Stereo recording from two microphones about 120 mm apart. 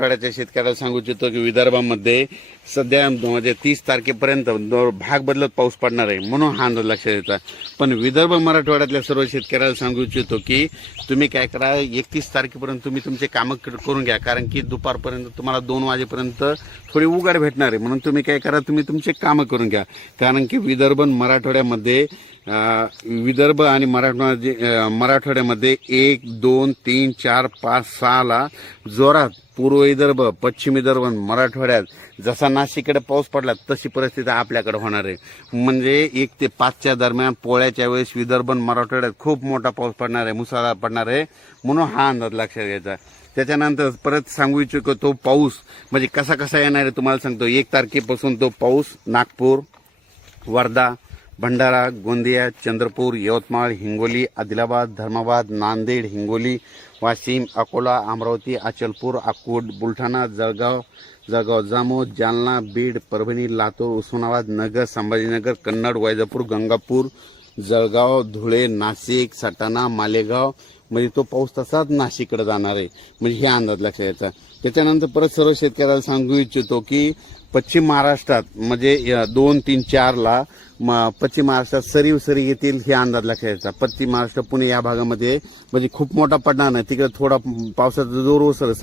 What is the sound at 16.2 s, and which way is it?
Speech, 25° right (ahead or behind).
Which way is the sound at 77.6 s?
20° left (ahead or behind).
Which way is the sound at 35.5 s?
60° right (ahead or behind).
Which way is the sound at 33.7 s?
15° right (ahead or behind).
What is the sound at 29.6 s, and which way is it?
Speech, 45° right (ahead or behind).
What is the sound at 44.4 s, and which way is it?
A man's voice, 30° right (ahead or behind).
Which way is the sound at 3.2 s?
50° right (ahead or behind).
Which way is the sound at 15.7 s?
45° right (ahead or behind).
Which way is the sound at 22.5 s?
65° right (ahead or behind).